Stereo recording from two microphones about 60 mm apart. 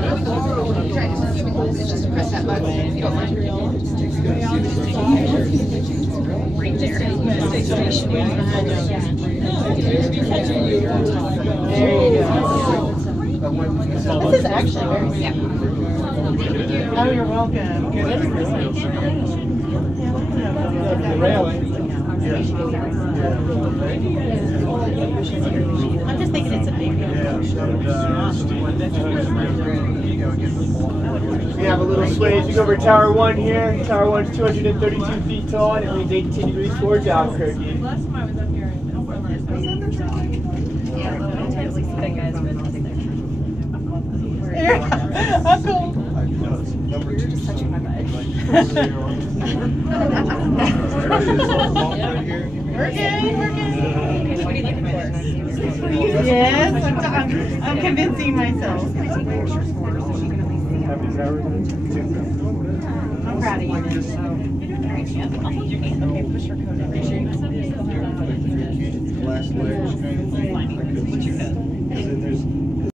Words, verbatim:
Just press that button if you don't mind. Right there. Stay stationary. There you go. This is actually very simple. Yeah. Oh, you're welcome. What is this? The railing. I'm just thinking it's a big one. We have a little sway as you go over Tower one here. Tower one is two hundred thirty-two feet tall and it leans eighteen degrees towards Albuquerque. Last time I was up here, yeah, Uncle. You're just touching my butt. We're good, we're good. What are you looking for? Yes, I'm, I'm, I'm convincing myself. I'm proud of you. Alright, Chance, I'll hold your hand. Okay, push your code in. Last leg. What's your code?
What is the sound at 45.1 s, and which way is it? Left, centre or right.
Speech, centre.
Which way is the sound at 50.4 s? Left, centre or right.
Centre.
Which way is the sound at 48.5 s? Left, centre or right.
Centre.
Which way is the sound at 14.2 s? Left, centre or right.
Centre.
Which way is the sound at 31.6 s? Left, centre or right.
Centre.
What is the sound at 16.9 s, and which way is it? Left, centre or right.
Speech, centre.